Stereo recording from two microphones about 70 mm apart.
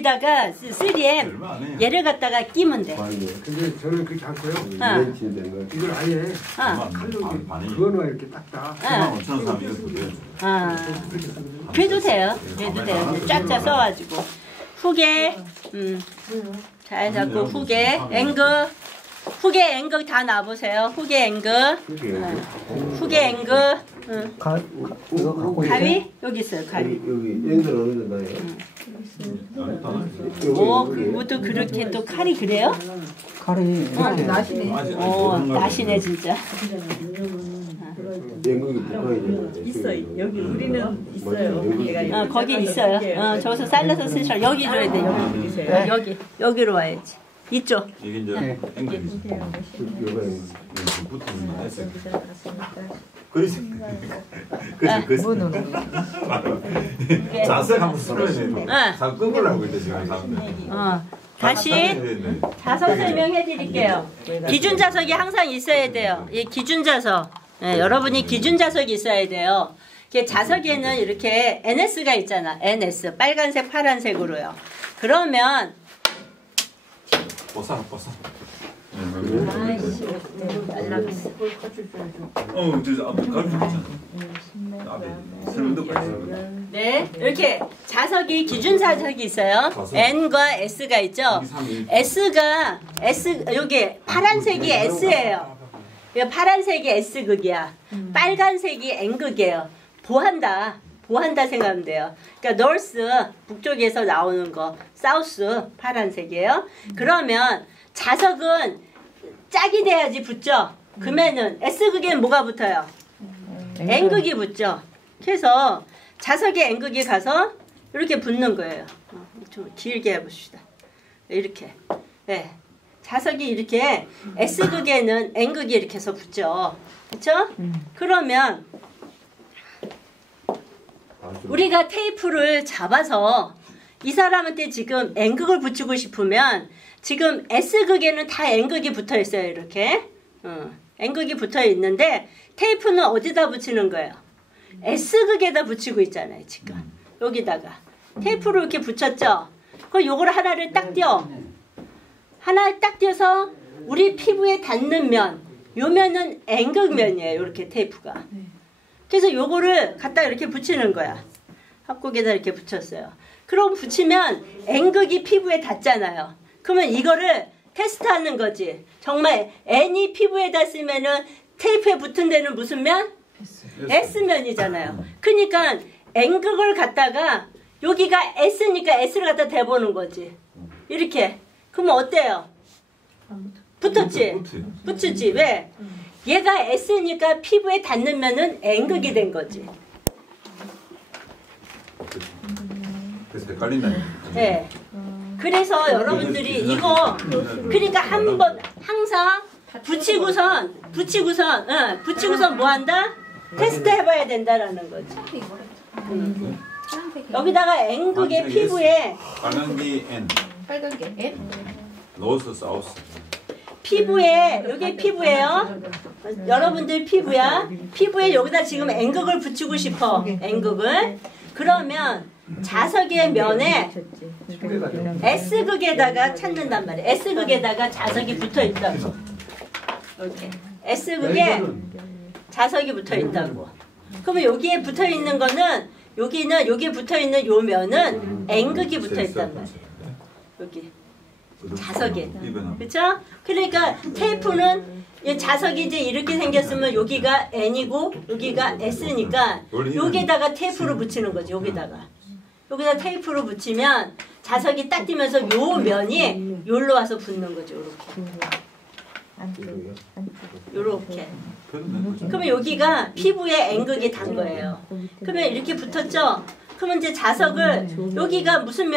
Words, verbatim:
여기다가 쓰리엠 얘를 갖다가 끼면 돼. 근데 저는 그렇게 않고요. 어. 이걸 아예 어. 칼로 그거는 이렇게 딱딱. 어. 어. 그래도 돼요. 그래도 돼요. 쫙쫙 써가지고 후게, 음, 잘 잡고 후게, 앵글, 후게 앵글 다 놔보세요. 후게 앵글, 어. 후게 앵글. 응. 가, 가, 가위? 여기 있어요, 가위. 여기, 앵글 어느 데 나요? 응. 오, 그것도 그렇게 또 칼이 그래요? 칼이. 어, 나시네. 오, 나시네, 진짜. 있어요. 여기 우리는 있어요. 어, 거기 있어요. 어, 저기서 잘라서 쓰셔. 여기 줘야 돼, 여기. 네. 여기, 여기로 와야지. 이쪽. 이게 이제 앵글이지. 그러지. 그러지. 그러지. 자세가 한번 쓰러지네. 자, 끊으려고 이제 지금. 어. 다시 자석 설명해 드릴게요. 기준 자석이 항상 있어야 돼요. 이 기준 자석. 네, 여러분이 기준 자석이 있어야 돼요. 자석에는 이렇게 엔에스가 있잖아. 엔에스. 빨간색, 파란색으로요. 그러면 뽀사라 뽀사라. 아이씨, 날라갔어. 어, 저 앞에 가르쳐 줬잖아. 앞에 설명도 있어. 네, 이렇게 자석이 기준 자석이 있어요. N과 S가 있죠. S가 S 여기 파란색이 S예요. 이 파란색이 S극이야. 빨간색이 N극이에요. 보한다. 보한다 생각하면 돼요. 그러니까 north 북쪽에서 나오는 거, south 파란색이에요. 그러면 자석은 짝이 돼야지 붙죠. 그러면은 S극에는 뭐가 붙어요? N극이 붙죠. 그래서 자석의 N극이 가서 이렇게 붙는 거예요. 좀 길게 해봅시다. 이렇게. 네. 자석이 이렇게 S극에는 N극이 이렇게 해서 붙죠. 그렇죠? 그러면 우리가 테이프를 잡아서 이 사람한테 지금 N극을 붙이고 싶으면 지금 S극에는 다 N극이 붙어 있어요. 이렇게. 어, N극이 붙어 있는데 테이프는 어디다 붙이는 거예요? S극에다 붙이고 있잖아요. 지금. 여기다가. 테이프를 이렇게 붙였죠? 그럼 요걸 하나를 딱 띄워. 하나를 딱 띄워서 우리 피부에 닿는 면. 요 면은 N극 면이에요. 이렇게 테이프가. 그래서 요거를 갖다 이렇게 붙이는 거야. 합곡에다 이렇게 붙였어요. 그럼 붙이면 N극이 피부에 닿잖아요. 그러면 이거를 테스트하는 거지. 정말 N이 피부에 닿으면은 테이프에 붙은 데는 무슨 면? S면이잖아요. 그러니까 N극을 갖다가 여기가 S니까 S를 갖다 대보는 거지. 이렇게. 그러면 어때요? 붙었지? 붙이지. 왜? 얘가 S니까 피부에 닿는 면은 N극이 된 거지. 그래서 헷갈린다. 네. 그래서 여러분들이 이거 그러니까 한 번 항상 붙이고선 붙이고선 응, 붙이고선 뭐 한다? 테스트 해봐야 된다라는 거지. 음. 여기다가 N극의 피부에 빨간 게 N. 빨간 게 N. 노스 사우스. 피부에 여기 피부예요. 여러분들 피부야. 피부에 여기다 지금 N극을 붙이고 싶어. N극을. 그러면 자석의 면에 S극에다가 찾는단 말이에요. S극에다가 자석이 붙어 있다고. 이렇게. S극에 자석이 붙어 있다고. 그러면 여기에 붙어 있는 거는 여기는 여기에 붙어 있는 요 면은 N극이 붙어 있단 말이에요. 여기. 자석에. 그렇죠? 그러니까 테이프는 자석이 이제 이렇게 생겼으면 여기가 N이고 여기가 S니까 여기다가 테이프를 붙이는 거지. 여기다가. 여기다 테이프를 붙이면 자석이 딱 뛰면서 요 면이 요로 와서 붙는 거죠. 요렇게. 요렇게. 그러면 여기가 피부에 N극이 단 거예요. 그러면 이렇게 붙었죠? 그러면 이제 자석을 여기가 무슨 면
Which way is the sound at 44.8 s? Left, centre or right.
Left.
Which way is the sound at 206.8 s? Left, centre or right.
Centre.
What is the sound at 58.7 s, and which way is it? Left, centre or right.
A woman's voice, centre.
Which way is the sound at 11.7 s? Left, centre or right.
Left.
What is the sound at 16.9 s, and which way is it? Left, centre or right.
A woman's voice, centre.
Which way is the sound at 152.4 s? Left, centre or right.
Centre.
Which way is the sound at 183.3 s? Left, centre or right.
Right.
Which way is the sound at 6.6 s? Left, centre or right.
Left.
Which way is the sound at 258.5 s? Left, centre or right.
Centre.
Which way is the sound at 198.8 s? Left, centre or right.
Centre.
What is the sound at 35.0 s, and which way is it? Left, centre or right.
A woman's voice, left.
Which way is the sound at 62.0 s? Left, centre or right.
Right.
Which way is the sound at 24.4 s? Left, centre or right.
Left.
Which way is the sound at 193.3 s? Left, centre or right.
Right.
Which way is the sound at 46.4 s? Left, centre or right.
Left.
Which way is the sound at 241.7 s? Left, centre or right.
Centre.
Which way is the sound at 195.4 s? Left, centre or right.
Centre.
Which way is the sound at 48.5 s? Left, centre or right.
Centre.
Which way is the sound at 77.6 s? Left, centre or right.
Right.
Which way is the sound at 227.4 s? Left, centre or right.
Centre.